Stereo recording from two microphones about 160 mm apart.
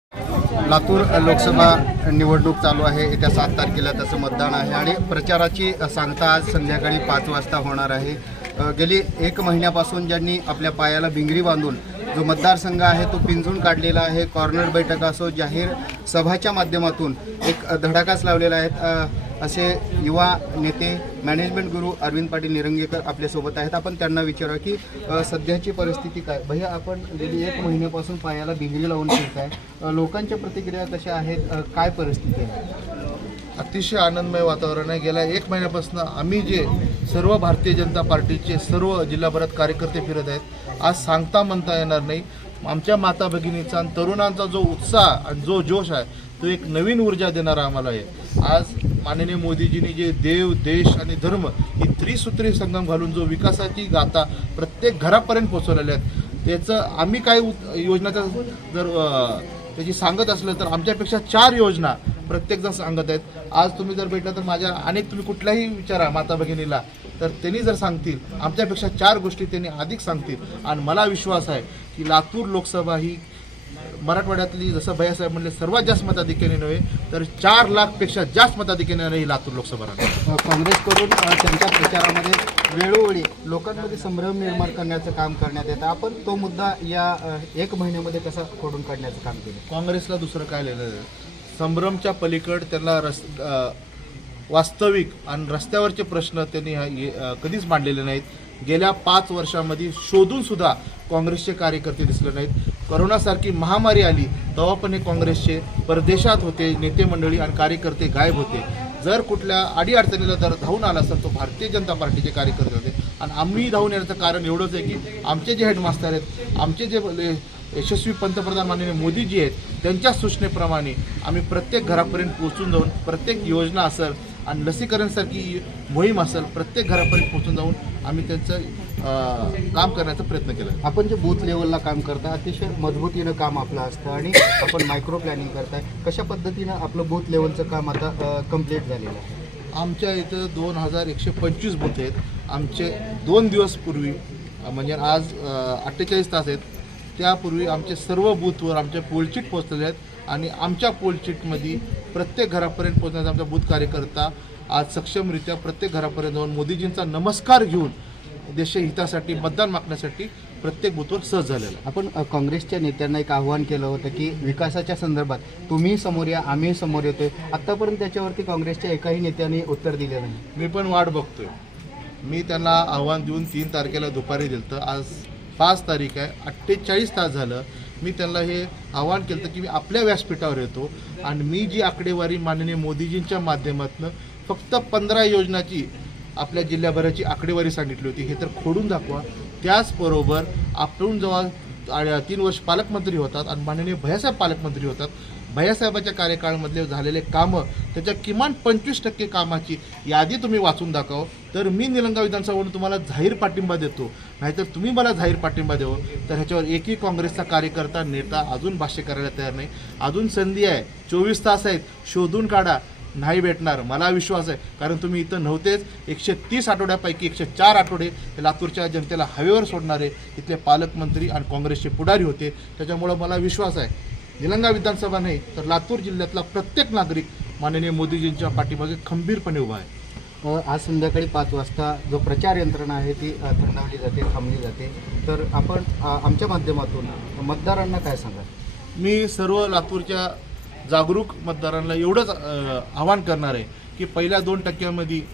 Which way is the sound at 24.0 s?
10° left (ahead or behind).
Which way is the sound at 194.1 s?
30° right (ahead or behind).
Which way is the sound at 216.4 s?
30° right (ahead or behind).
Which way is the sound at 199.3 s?
Centre (ahead or behind).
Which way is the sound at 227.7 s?
10° right (ahead or behind).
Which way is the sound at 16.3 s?
5° left (ahead or behind).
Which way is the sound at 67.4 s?
Centre (ahead or behind).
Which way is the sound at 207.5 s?
Centre (ahead or behind).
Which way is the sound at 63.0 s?
35° right (ahead or behind).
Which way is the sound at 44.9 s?
5° right (ahead or behind).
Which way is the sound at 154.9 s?
35° right (ahead or behind).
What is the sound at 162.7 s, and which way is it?
Speech, centre (ahead or behind).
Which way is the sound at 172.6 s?
30° right (ahead or behind).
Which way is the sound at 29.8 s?
10° left (ahead or behind).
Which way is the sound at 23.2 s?
15° right (ahead or behind).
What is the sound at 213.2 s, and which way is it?
A man's voice, 5° right (ahead or behind).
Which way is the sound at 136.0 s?
20° right (ahead or behind).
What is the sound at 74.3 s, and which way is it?
A man's voice, 35° right (ahead or behind).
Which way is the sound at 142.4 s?
5° right (ahead or behind).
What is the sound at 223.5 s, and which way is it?
Speech, 30° right (ahead or behind).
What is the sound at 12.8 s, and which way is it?
Speech, 5° left (ahead or behind).